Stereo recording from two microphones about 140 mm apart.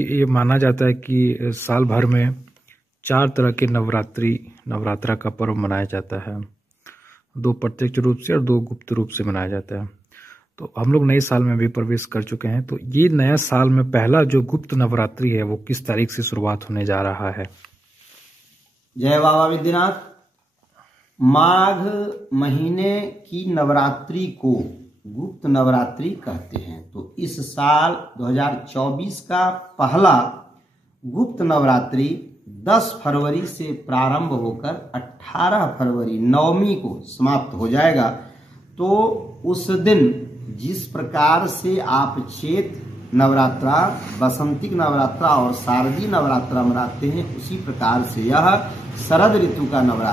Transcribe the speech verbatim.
ये माना जाता है कि साल भर में चार तरह के नवरात्रि नवरात्रा का पर्व मनाया जाता है। दो प्रत्यक्ष रूप से और दो गुप्त रूप से मनाया जाता है। तो हम लोग नए साल में भी प्रवेश कर चुके हैं। तो ये नया साल में पहला जो गुप्त नवरात्रि है वो किस तारीख से शुरुआत होने जा रहा है? जय बाबा विद्यनाथ। माघ महीने की नवरात्रि को गुप्त नवरात्रि कहते हैं। तो इस साल दो हज़ार चौबीस का पहला गुप्त नवरात्रि दस फरवरी से प्रारंभ होकर अठारह फरवरी नवमी को समाप्त हो जाएगा। तो उस दिन जिस प्रकार से आप चैत नवरात्रा, बसंतिक नवरात्रा और शारदीय नवरात्रा मनाते हैं, उसी प्रकार से यह शरद ऋतु का नवरात्रा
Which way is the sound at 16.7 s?
20° left (ahead or behind).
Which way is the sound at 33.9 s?
5° left (ahead or behind).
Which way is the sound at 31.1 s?
20° left (ahead or behind).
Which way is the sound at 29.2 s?
Centre (ahead or behind).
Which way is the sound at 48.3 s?
5° left (ahead or behind).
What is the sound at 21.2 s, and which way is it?
Mantra, 10° left (ahead or behind).